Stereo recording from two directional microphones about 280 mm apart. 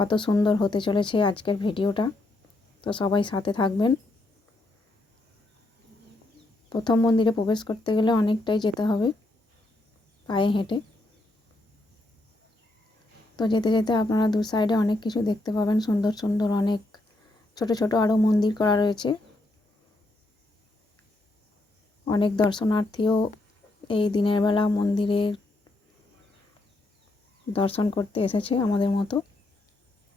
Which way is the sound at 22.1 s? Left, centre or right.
Centre.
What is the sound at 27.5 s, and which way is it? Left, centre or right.
Speech, centre.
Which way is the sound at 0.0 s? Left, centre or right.
Centre.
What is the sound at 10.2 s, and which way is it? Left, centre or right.
Speech, centre.